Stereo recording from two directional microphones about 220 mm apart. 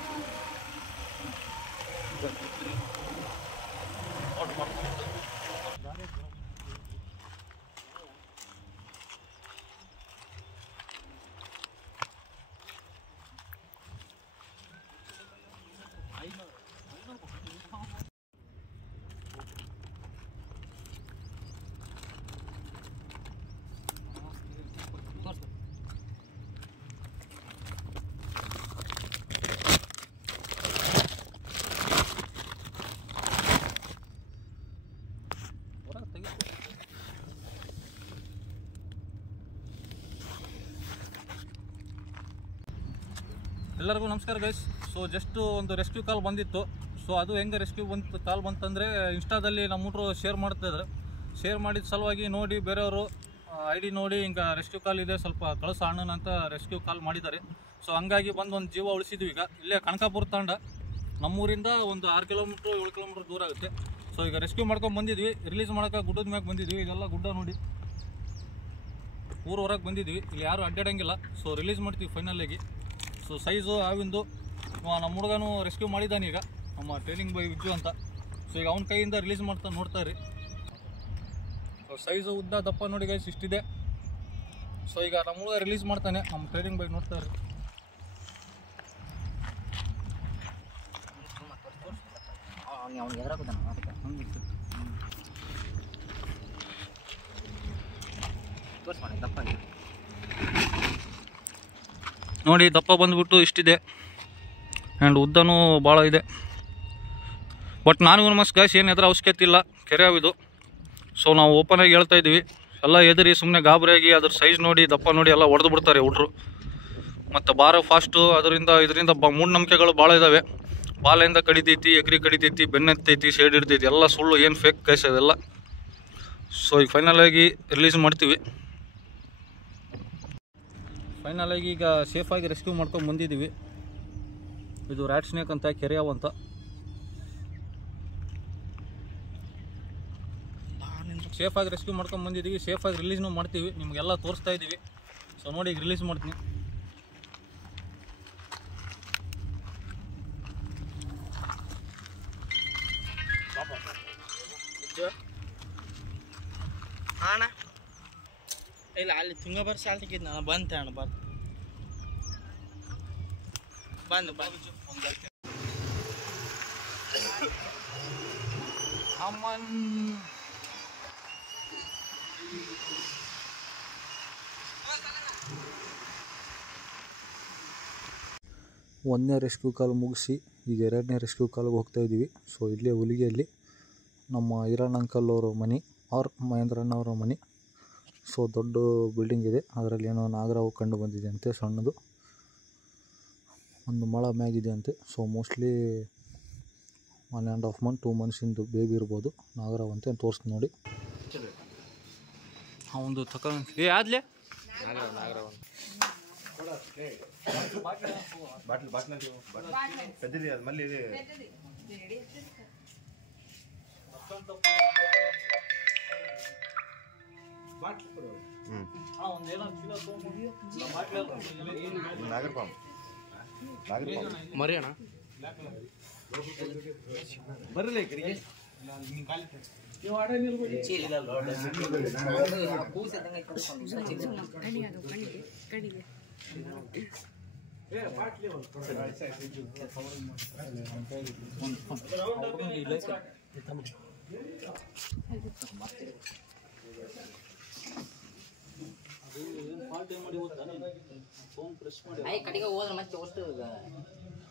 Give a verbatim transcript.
ಎಲ್ಲರಿಗೂ ನಮಸ್ಕಾರ guys. So just ಒಂದು ರೆಸ್ಕ್ಯೂ ಕಾಲ್ ಬಂದಿತ್ತು. ಸೊ ಅದು ಹೆಂಗೆ ರೆಸ್ಕ್ಯೂ ಬಂತು ಕಾಲ್ ಬಂತಂದರೆ, ಇನ್ಸ್ಟಾದಲ್ಲಿ ನಮ್ಮ ಹುಡುಗರು ಶೇರ್ ಮಾಡ್ತಾಯಿದ್ರು. ಶೇರ್ ಮಾಡಿದ ಸಲುವಾಗಿ ನೋಡಿ ಬೇರೆಯವರು ಐ ಡಿ ನೋಡಿ ಹಿಂಗೆ ರೆಸ್ಕ್ಯೂ ಕಾಲ್ ಇದೆ, ಸ್ವಲ್ಪ ಕಳಿಸೋ ಅಣ್ಣನ ಅಂತ ರೆಸ್ಕ್ಯೂ ಕಾಲ್ ಮಾಡಿದ್ದಾರೆ. ಸೊ ಹಂಗಾಗಿ ಬಂದು ಒಂದು ಜೀವ ಉಳಿಸಿದ್ವಿ. ಈಗ ಇಲ್ಲೇ ಕನಕಾಪುರ ತಾಂಡ ನಮ್ಮೂರಿಂದ ಒಂದು ಆರು ಕಿಲೋಮೀಟ್ರ್ ಏಳು ಕಿಲೋಮೀಟ್ರ್ ದೂರ ಆಗುತ್ತೆ. ಸೊ ಈಗ ರೆಸ್ಕ್ಯೂ ಮಾಡ್ಕೊಂಡು ಬಂದಿದ್ವಿ. ರಿಲೀಸ್ ಮಾಡೋಕೆ ಗುಡ್ಡದ ಮ್ಯಾಗೆ ಬಂದಿದ್ವಿ. ಇದೆಲ್ಲ ಗುಡ್ಡ ನೋಡಿ ಊರು ಹೊರಗೆ ಬಂದಿದ್ವಿ. ಇಲ್ಲಿ ಯಾರು ಅಡ್ಡಾಡಂಗಿಲ್ಲ. ಸೊ ರಿಲೀಸ್ ಮಾಡ್ತೀವಿ ಫೈನಲ್ಲಾಗಿ. ಸೊ ಸೈಜು ಆವಿಂದು ನಮ್ಮ ಹುಡುಗನು ರೆಸ್ಕ್ಯೂ ಮಾಡಿದ್ದಾನೆ ಈಗ, ನಮ್ಮ ಟ್ರೈನಿಂಗ್ ಬೈ ವಿಜ್ಜು ಅಂತ. ಸೊ ಈಗ ಅವನ ಕೈಯಿಂದ ರಿಲೀಸ್ ಮಾಡ್ತಾ ನೋಡ್ತಾ ಇರಿ. ಸೊ ಸೈಜು ಉದ್ದ ದಪ್ಪ ನೋಡಿ ಗೈಸ್ ಇಷ್ಟಿದೆ. ಸೊ ಈಗ ನಮ್ಮ ಹುಡುಗ ರಿಲೀಸ್ ಮಾಡ್ತಾನೆ, ನಮ್ಮ ಟ್ರೈನಿಂಗ್ ಬೈ ನೋಡ್ತಾ ಇರಿ. ನೋಡಿ ದಪ್ಪ ಬಂದುಬಿಟ್ಟು ಇಷ್ಟಿದೆ, ಆ್ಯಂಡ್ ಉದ್ದನೂ ಭಾಳ ಇದೆ. ಬಟ್ ನಾನು ಮಸ್ತ್ ಗಾಯ್ಸ್ ಏನು ಎದುರು ಅವಶ್ಯಕತೆ ಇಲ್ಲ, ಕೆರೆ ಅವಿದು. ಸೊ ನಾವು ಓಪನಾಗಿ ಹೇಳ್ತಾ ಇದ್ದೀವಿ, ಎಲ್ಲ ಎದುರಿ ಸುಮ್ಮನೆ ಗಾಬರಿಯಾಗಿ ಅದ್ರ ಸೈಜ್ ನೋಡಿ ದಪ್ಪ ನೋಡಿ ಎಲ್ಲ ಹೊಡೆದು ಬಿಡ್ತಾರೆ ಹುಡ್ರು. ಮತ್ತು ಬಾರ ಫಾಸ್ಟು, ಅದರಿಂದ ಇದರಿಂದ ಬ ಮೂಢನಂಬಿಕೆಗಳು ಭಾಳ ಇದ್ದಾವೆ. ಬಾಲೆಯಿಂದ ಕಡಿತೈತಿ, ಎಗ್ರಿ ಕಡಿತೈತಿ, ಬೆನ್ನೆತ್ತೈತಿ, ಶೇಡ್ ಇಡ್ತೈತಿ, ಎಲ್ಲ ಸುಳ್ಳು, ಏನು ಫೇಕ್ ಗೈಸ್ ಅದೆಲ್ಲ. ಸೊ ಈಗ ಫೈನಲಾಗಿ ರಿಲೀಸ್ ಮಾಡ್ತೀವಿ. ಫೈನಲಾಗಿ ಈಗ ಸೇಫಾಗಿ ರೆಸ್ಕ್ಯೂ ಮಾಡ್ಕೊಂಡು ಬಂದಿದ್ದೀವಿ. ಇದು ರ್ಯಾಟ್ ಸ್ನೇಕ್ ಅಂತ, ಕೆರೆಯವ್ ಅಂತ. ಸೇಫಾಗಿ ರೆಸ್ಕ್ಯೂ ಮಾಡ್ಕೊಂಡು ಬಂದಿದ್ದೀವಿ. ಸೇಫಾಗಿ ರಿಲೀಸ್ನೂ ಮಾಡ್ತೀವಿ, ನಿಮಗೆಲ್ಲ ತೋರಿಸ್ತಾ ಇದ್ದೀವಿ. ಸೊ ನೋಡಿ ಈಗ ರಿಲೀಸ್ ಮಾಡ್ತೀನಿ. ಅಣ್ಣ ಇಲ್ಲ ಅಲ್ಲಿ ತುಂಗಭದ್ರ ಶಾಲೆ ತೆಗಿದ್ ನಾನು ಬಂತೆ ಅಣ್ಣ ಬಂದು ಬಂದು ಬಂದು ಅಮ್ಮನ್ ಒಂದನೇ ರೆಸ್ಕ್ಯೂ ಕಾಲ್ ಮುಗಿಸಿ ಈಗ ಎರಡನೇ ರೆಸ್ಕ್ಯೂ ಕಾಲ್ಗೆ ಹೋಗ್ತಾ ಇದ್ದೀವಿ. ಸೊ ಇಲ್ಲೇ ಹುಲಿಗೆಯಲ್ಲಿ ನಮ್ಮ ಹಿರಣ್ಣ ಅಂಕಲ್ ಅವರ ಮನೆ ಅವ್ರ ಮಹೇಂದ್ರಣ್ಣ ಅವರ ಮನೆ. ಸೊ ದೊಡ್ಡ ಬಿಲ್ಡಿಂಗ್ ಇದೆ, ಅದರಲ್ಲಿ ಏನೋ ನಾಗರಾವು ಕಂಡು ಬಂದಿದೆ ಅಂತೆ, ಸಣ್ಣದು ಒಂದು ಮೊಳ ಮ್ಯಾಗಿದೆ ಅಂತೆ. So mostly one and half month two ಮಂತ್ಸಿಂದು baby ಇರ್ಬೋದು, ನಾಗರಾವ್ ಅಂತ ತೋರಿಸ್ತು ನೋಡಿ. ಅವನು ತಗೊಂಡು ಏ ಆದ್ಲೇ ನಾಗರಾವ್ ಮರಿ ಅಣ್ಣ ಬರಲೇ ಕಡೆಗೆ ಕಡೆಗೆ ಹೋದ್ರೆ ಮತ್ತೆ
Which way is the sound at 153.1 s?
5° right (ahead or behind).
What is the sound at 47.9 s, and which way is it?
Speech, 5° right (ahead or behind).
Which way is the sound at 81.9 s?
15° right (ahead or behind).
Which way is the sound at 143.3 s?
5° right (ahead or behind).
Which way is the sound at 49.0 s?
30° right (ahead or behind).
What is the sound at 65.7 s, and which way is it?
Speech, 10° right (ahead or behind).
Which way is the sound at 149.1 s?
5° left (ahead or behind).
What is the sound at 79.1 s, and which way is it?
Speech, 35° right (ahead or behind).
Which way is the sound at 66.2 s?
30° right (ahead or behind).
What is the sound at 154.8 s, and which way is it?
Telephone bell ringing, 5° right (ahead or behind).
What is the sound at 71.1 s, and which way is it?
Speech, 30° right (ahead or behind).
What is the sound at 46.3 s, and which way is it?
A man's voice, 30° right (ahead or behind).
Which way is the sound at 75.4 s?
5° right (ahead or behind).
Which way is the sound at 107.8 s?
5° right (ahead or behind).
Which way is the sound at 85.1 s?
15° right (ahead or behind).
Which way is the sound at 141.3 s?
5° right (ahead or behind).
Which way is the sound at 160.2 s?
35° right (ahead or behind).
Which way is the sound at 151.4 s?
25° left (ahead or behind).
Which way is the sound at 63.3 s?
35° right (ahead or behind).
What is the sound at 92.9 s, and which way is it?
Speech, 15° left (ahead or behind).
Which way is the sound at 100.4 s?
5° right (ahead or behind).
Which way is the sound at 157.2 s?
10° right (ahead or behind).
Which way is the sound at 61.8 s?
55° right (ahead or behind).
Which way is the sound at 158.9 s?
55° right (ahead or behind).